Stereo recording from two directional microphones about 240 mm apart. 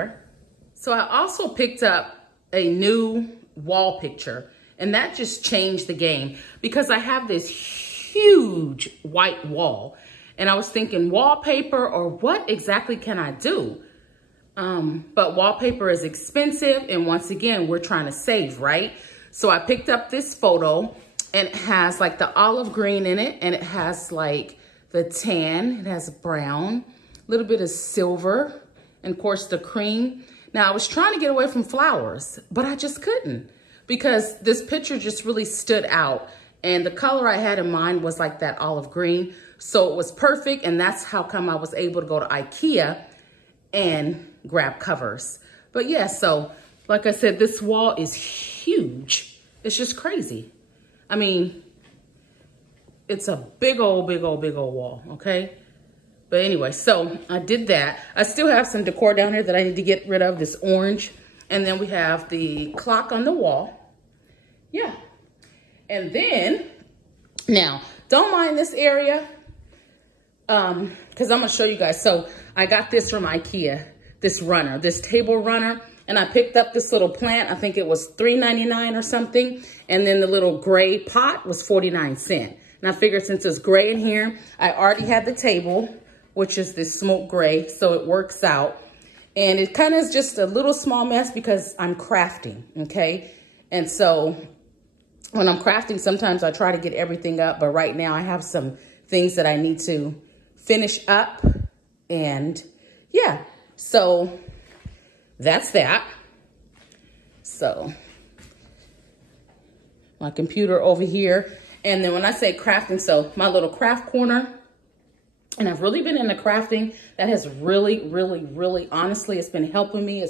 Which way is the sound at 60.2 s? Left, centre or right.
Centre.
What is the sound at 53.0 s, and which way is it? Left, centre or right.
Speech, centre.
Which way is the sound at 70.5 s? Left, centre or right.
Centre.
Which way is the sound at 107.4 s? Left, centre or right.
Centre.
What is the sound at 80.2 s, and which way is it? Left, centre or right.
A woman's voice, centre.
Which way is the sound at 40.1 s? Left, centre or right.
Centre.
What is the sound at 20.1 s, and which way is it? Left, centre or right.
Speech, centre.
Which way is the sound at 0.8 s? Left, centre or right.
Centre.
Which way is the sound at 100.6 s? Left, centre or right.
Centre.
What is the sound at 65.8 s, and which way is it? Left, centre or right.
Speech, centre.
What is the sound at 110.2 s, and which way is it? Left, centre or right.
Speech, centre.